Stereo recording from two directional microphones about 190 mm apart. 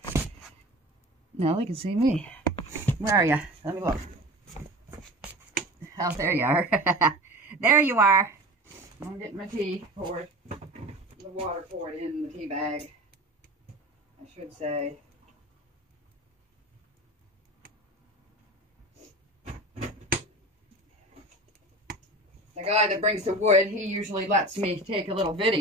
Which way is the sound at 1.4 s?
30° right (ahead or behind).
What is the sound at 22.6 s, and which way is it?
Speech, 35° right (ahead or behind).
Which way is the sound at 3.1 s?
15° right (ahead or behind).